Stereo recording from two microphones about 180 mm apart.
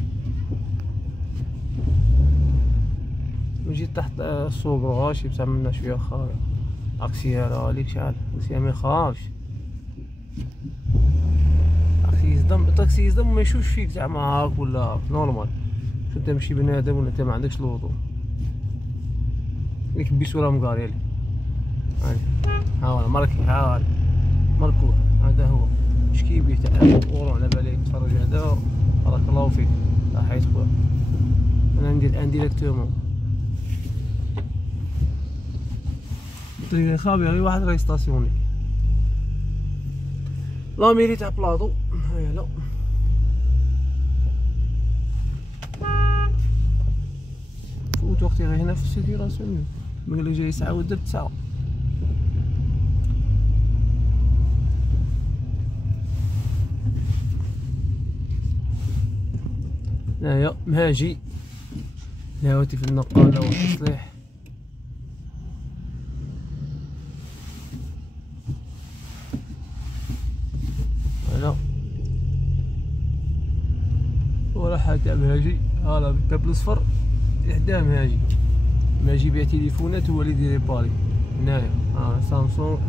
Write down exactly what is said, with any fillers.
وجيت تحت السوق الغاشي بس عملنا شوية خارج اكسيارة عليك شحال اكسيار ما يخافش اكسي يصدم الطاكسي يصدم وما يشوفش فيك زعما هاك ولا نورمال انت ماشي بنادم ولا انت ما عندكش الوضوء ديك بيسوره مقاريه لي هاني ها هو مركي ها مركوب هذا هو اش كيبيه تاع ورو على بالي تفرج هذا بارك الله فيك صحيت خويا انا ندير الان ديريكتومون الطريق خابي غير واحد راه يستاسيوني لا ميري تاع بلاطو هاهي لا فوت وقتي غير هنا في السيركيلاسيون مقالك جاي ساعة ودرت ساعة هنايا مهاجي الهواتف النقالة والتصليح هنا ورا حاجة تاع مهاجي هالا بالتاب الصفر حداه مهاجي مهاجي يبيع تليفونات هو اللي يدير ريباري هنايا ها سامسونج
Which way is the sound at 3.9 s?
20° left (ahead or behind).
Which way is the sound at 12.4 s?
10° left (ahead or behind).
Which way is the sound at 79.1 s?
25° left (ahead or behind).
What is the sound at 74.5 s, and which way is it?
A man's voice, 20° left (ahead or behind).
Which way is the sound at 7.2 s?
15° left (ahead or behind).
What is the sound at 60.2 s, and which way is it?
Speech, 20° left (ahead or behind).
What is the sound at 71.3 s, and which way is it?
Vehicle, 20° left (ahead or behind).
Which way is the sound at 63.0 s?
10° left (ahead or behind).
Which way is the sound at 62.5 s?
20° left (ahead or behind).